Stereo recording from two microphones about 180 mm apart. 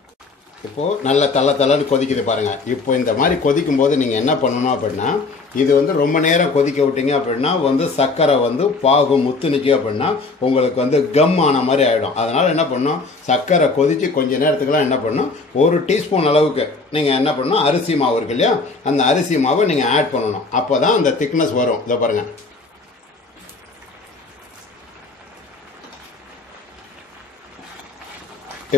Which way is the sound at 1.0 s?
40° left (ahead or behind).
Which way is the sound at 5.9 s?
45° left (ahead or behind).